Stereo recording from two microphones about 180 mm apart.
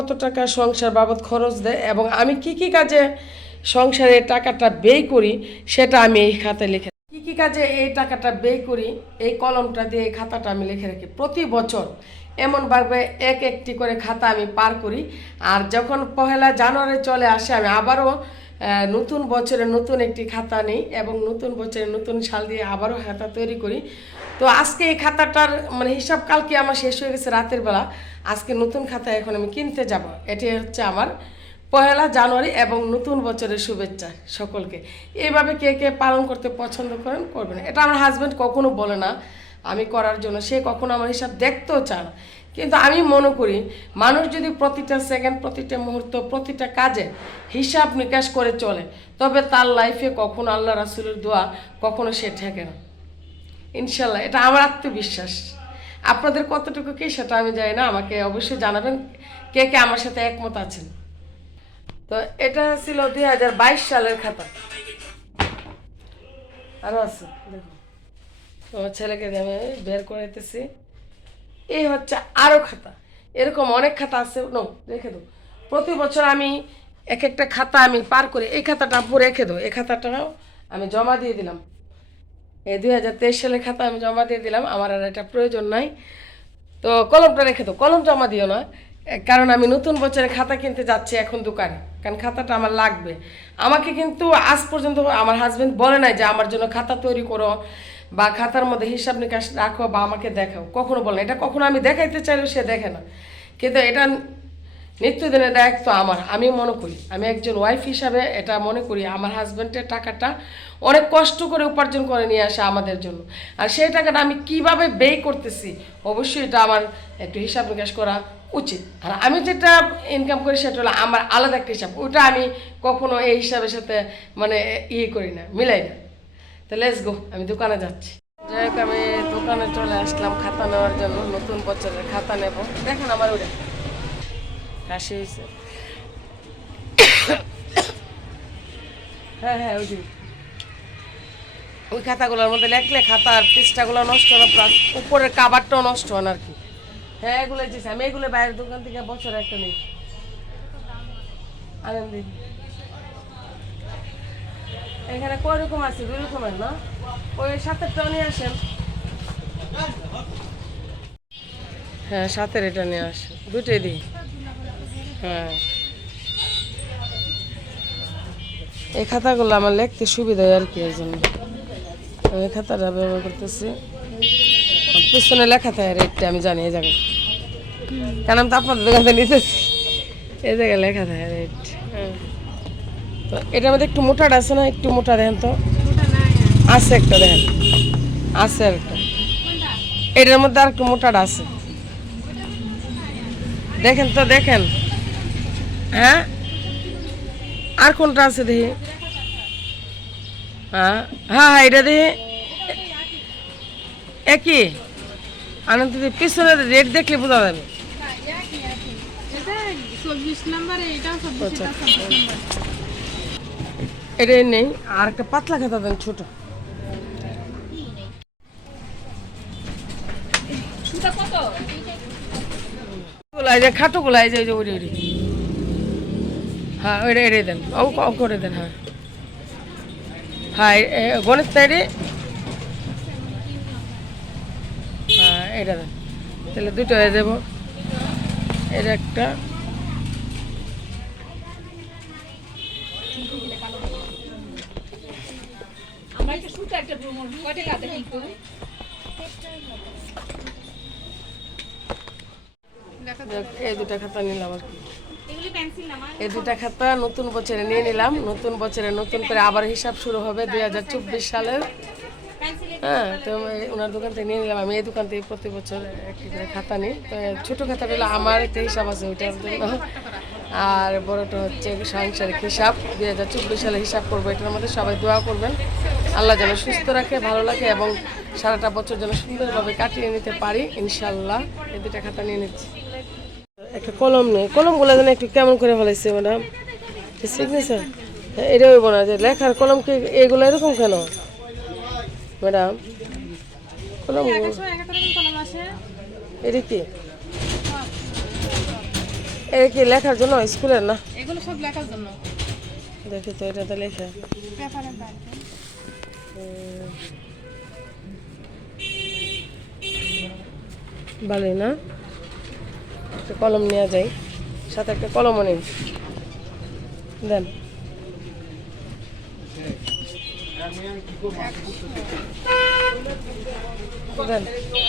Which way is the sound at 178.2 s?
10° right (ahead or behind).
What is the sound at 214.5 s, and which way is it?
Speech, 10° left (ahead or behind).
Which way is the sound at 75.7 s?
Centre (ahead or behind).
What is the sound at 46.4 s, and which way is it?
A woman's voice, centre (ahead or behind).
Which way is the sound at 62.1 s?
5° left (ahead or behind).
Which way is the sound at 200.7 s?
10° right (ahead or behind).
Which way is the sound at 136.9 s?
Centre (ahead or behind).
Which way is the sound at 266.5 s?
Centre (ahead or behind).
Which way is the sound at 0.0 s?
5° right (ahead or behind).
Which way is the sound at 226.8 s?
5° right (ahead or behind).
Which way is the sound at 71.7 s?
5° left (ahead or behind).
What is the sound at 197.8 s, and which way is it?
Speech, 10° left (ahead or behind).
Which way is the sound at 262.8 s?
Centre (ahead or behind).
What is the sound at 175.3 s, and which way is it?
Speech, 5° right (ahead or behind).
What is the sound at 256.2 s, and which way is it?
Speech, 5° left (ahead or behind).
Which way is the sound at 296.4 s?
15° right (ahead or behind).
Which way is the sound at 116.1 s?
Centre (ahead or behind).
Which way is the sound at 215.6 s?
15° right (ahead or behind).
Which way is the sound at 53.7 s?
Centre (ahead or behind).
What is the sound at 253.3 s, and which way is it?
Speech, 10° left (ahead or behind).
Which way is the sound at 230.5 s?
Centre (ahead or behind).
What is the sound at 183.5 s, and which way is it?
Speech, 5° right (ahead or behind).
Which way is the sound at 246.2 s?
40° right (ahead or behind).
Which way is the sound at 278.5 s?
Centre (ahead or behind).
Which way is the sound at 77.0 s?
15° right (ahead or behind).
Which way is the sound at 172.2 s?
20° right (ahead or behind).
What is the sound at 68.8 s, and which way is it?
A woman's voice, 5° left (ahead or behind).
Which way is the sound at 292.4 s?
15° right (ahead or behind).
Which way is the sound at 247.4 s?
55° right (ahead or behind).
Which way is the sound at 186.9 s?
5° right (ahead or behind).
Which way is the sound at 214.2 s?
5° right (ahead or behind).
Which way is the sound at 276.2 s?
Centre (ahead or behind).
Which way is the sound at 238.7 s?
5° right (ahead or behind).